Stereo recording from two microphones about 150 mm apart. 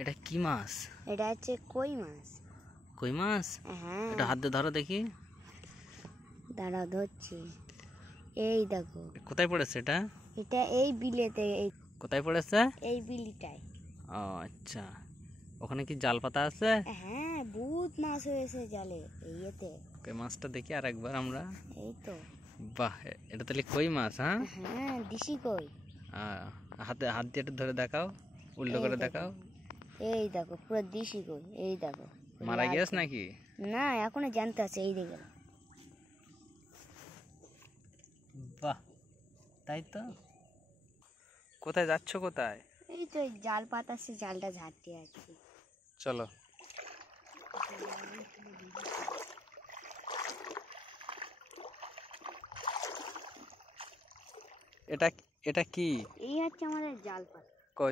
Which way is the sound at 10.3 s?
20° right (ahead or behind).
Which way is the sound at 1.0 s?
20° right (ahead or behind).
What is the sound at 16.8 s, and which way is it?
Speech, 55° left (ahead or behind).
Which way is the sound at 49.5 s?
55° right (ahead or behind).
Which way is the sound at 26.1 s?
15° right (ahead or behind).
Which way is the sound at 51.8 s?
40° right (ahead or behind).